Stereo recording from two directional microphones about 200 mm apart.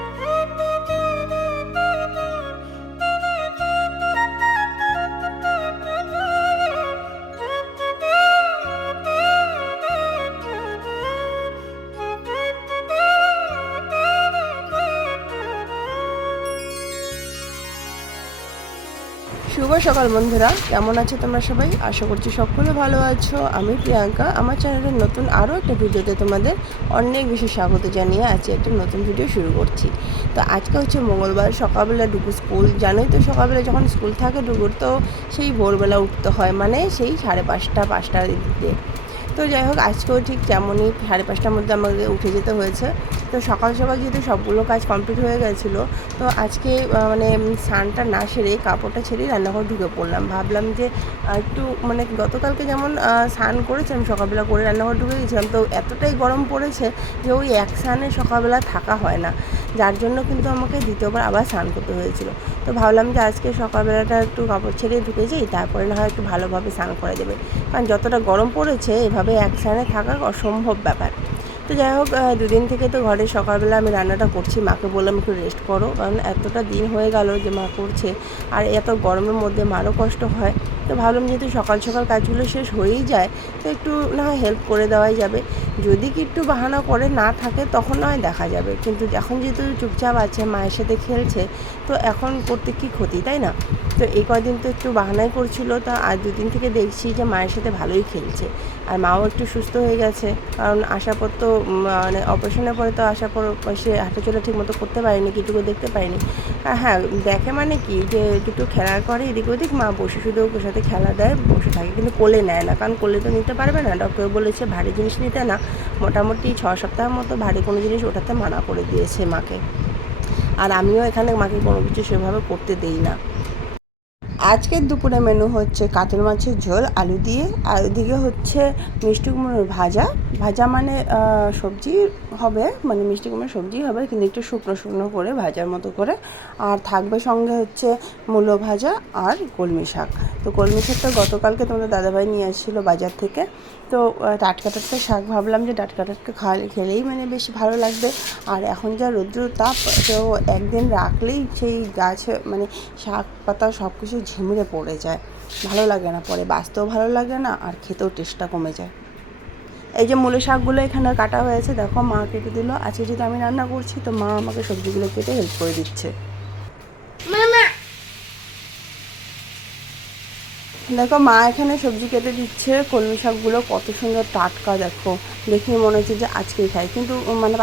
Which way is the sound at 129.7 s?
15° right (ahead or behind).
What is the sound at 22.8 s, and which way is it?
Speech, 20° right (ahead or behind).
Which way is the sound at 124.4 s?
25° right (ahead or behind).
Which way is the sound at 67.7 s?
10° right (ahead or behind).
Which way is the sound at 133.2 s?
5° right (ahead or behind).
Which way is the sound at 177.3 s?
5° right (ahead or behind).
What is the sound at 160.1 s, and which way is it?
Speech, 5° right (ahead or behind).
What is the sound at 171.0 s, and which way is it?
Speech, 15° right (ahead or behind).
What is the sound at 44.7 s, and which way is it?
Speech, 15° right (ahead or behind).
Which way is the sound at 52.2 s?
15° right (ahead or behind).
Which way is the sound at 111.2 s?
10° right (ahead or behind).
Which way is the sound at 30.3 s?
25° right (ahead or behind).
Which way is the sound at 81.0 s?
10° right (ahead or behind).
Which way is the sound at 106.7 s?
15° right (ahead or behind).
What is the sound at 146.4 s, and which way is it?
A woman's voice, 15° right (ahead or behind).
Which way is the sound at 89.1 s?
15° right (ahead or behind).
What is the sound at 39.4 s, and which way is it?
A woman's voice, 15° right (ahead or behind).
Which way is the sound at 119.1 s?
15° right (ahead or behind).